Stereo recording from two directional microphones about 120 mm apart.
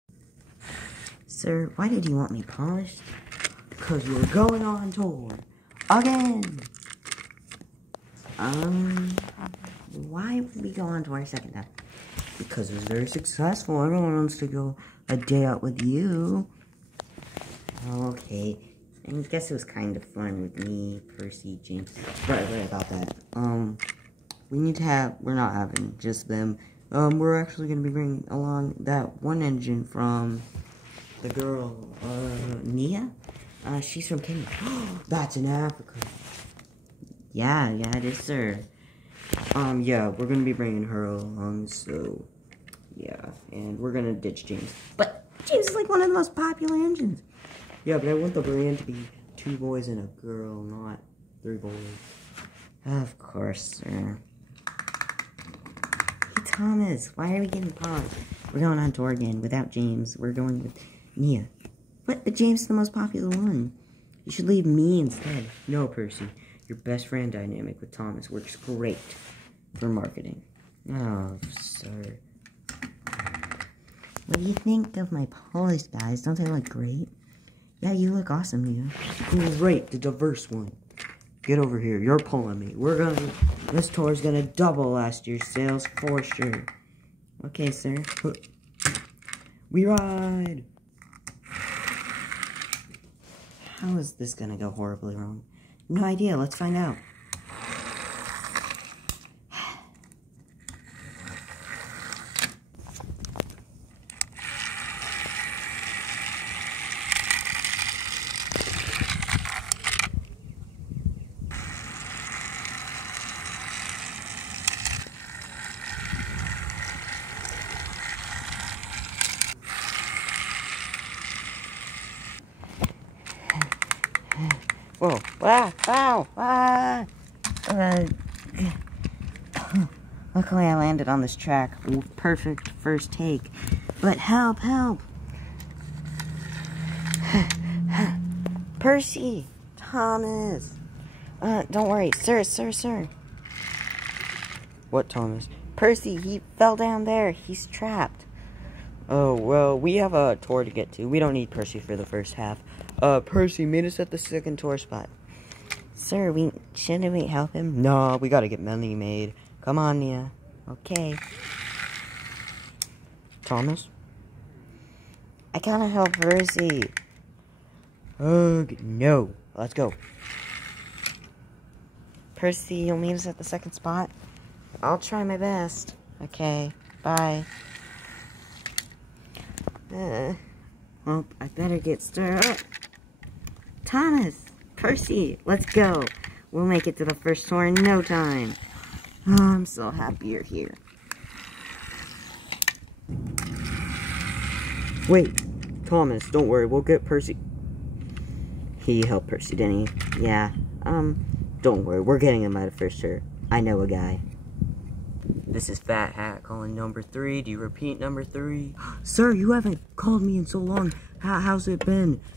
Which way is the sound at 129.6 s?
15° right (ahead or behind).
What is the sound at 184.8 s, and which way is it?
Speech, 20° right (ahead or behind).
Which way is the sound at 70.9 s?
15° right (ahead or behind).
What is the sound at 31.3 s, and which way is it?
Speech, 30° right (ahead or behind).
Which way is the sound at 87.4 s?
20° right (ahead or behind).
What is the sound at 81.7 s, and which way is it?
Speech, 20° right (ahead or behind).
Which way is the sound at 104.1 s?
15° left (ahead or behind).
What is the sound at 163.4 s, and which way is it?
Speech, 20° left (ahead or behind).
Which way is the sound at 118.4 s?
Centre (ahead or behind).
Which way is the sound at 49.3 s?
25° right (ahead or behind).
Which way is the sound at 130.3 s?
15° right (ahead or behind).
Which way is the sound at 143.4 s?
25° left (ahead or behind).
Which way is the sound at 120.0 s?
15° right (ahead or behind).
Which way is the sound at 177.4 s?
5° left (ahead or behind).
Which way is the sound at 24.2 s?
30° right (ahead or behind).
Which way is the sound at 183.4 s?
15° right (ahead or behind).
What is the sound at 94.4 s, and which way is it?
Speech, 20° right (ahead or behind).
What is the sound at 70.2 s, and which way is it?
Speech, 15° right (ahead or behind).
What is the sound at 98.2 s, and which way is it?
Mechanisms, 25° right (ahead or behind).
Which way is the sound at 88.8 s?
5° right (ahead or behind).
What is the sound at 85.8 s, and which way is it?
Speech, 5° right (ahead or behind).